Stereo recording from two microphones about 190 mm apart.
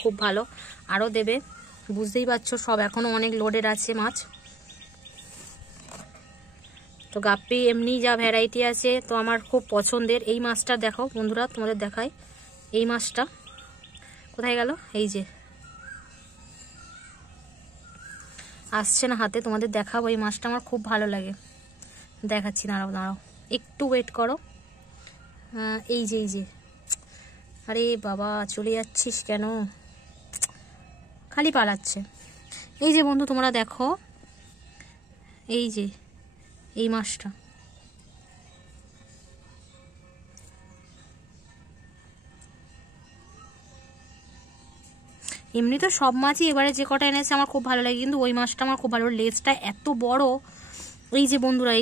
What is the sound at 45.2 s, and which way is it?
Speech, 5° left (ahead or behind).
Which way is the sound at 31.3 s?
10° left (ahead or behind).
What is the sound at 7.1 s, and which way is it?
A woman's voice, 5° left (ahead or behind).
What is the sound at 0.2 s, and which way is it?
Speech, 5° left (ahead or behind).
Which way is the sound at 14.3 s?
5° left (ahead or behind).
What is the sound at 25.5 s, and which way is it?
A woman's voice, 20° left (ahead or behind).